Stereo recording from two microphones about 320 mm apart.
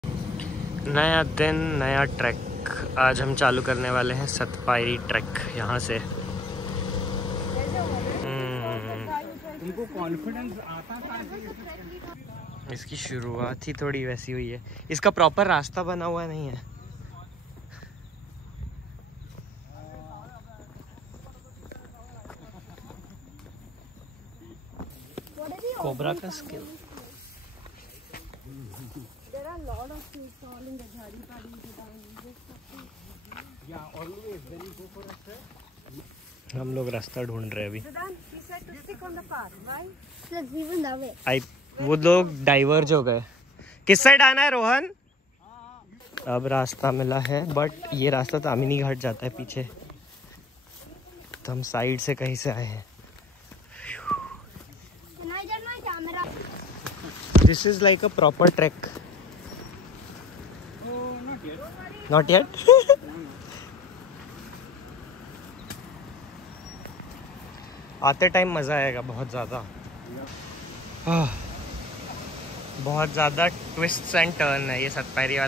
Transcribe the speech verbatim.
नया दिन नया ट्रैक। आज हम चालू करने वाले हैं सतपायरी ट्रैक यहाँ से। उनको कॉन्फिडेंस आता था। इसकी शुरुआत ही थोड़ी वैसी हुई है। इसका प्रॉपर रास्ता बना हुआ नहीं है। कोबरा का skill. There are a lot of fish all in the Jhari Padi. Yeah, always when you go for a trek. हम लोग रास्ता ढूंढ रहे हैं अभी। He said to stick on the path. Why? Let's even that way. I वो लोग diverge हो गए। किस साइड आना है रोहन? अब रास्ता मिला है, बट ये रास्ता तामिनी घाट जाता है पीछे, तो हम साइड से कहीं से आए हैं। This is like a proper trek. Oh, not yet. Not yet? आते टाइम मज़ा आएगा बहुत ज़्यादा। बहुत ज़्यादा ट्विस्ट्स एंड टर्न है ये सतपायरी वाला।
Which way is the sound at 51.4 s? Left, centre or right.
Centre.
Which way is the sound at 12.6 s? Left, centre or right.
Centre.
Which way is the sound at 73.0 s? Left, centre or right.
Centre.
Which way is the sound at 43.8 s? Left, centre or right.
Centre.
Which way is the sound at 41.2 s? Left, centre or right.
Centre.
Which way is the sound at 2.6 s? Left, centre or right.
Centre.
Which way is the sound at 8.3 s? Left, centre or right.
Centre.